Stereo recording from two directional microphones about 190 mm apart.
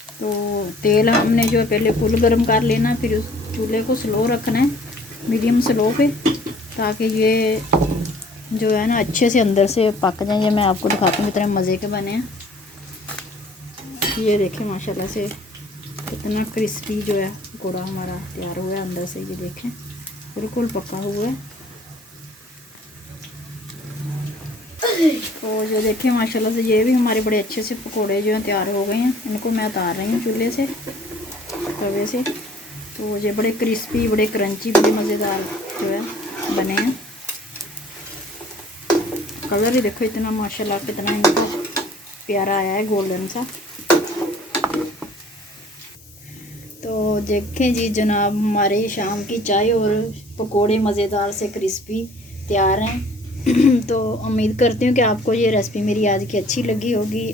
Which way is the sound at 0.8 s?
50° left (ahead or behind).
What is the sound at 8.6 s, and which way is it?
Speech, 45° left (ahead or behind).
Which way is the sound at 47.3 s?
40° left (ahead or behind).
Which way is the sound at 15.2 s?
45° left (ahead or behind).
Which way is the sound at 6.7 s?
55° left (ahead or behind).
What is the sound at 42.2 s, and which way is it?
Speech, 45° left (ahead or behind).